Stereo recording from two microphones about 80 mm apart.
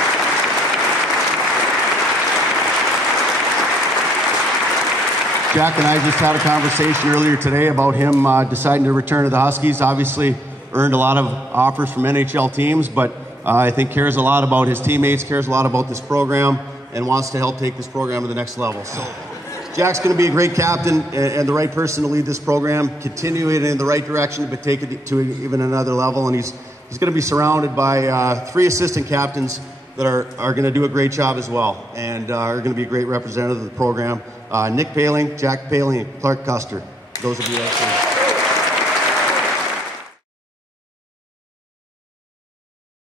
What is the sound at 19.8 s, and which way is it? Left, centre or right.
A man's voice, right.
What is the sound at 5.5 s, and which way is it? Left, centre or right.
A man's voice, right.